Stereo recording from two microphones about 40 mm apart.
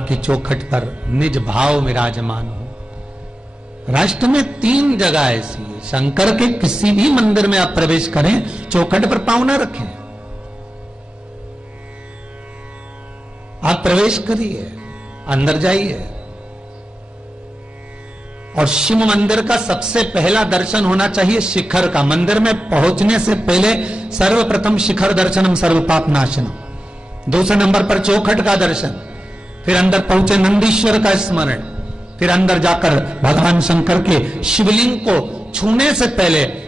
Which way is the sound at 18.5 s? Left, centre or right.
Centre.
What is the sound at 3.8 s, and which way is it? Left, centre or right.
A man's voice, right.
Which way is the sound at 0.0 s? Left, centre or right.
Right.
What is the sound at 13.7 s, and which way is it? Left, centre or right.
A man's voice, right.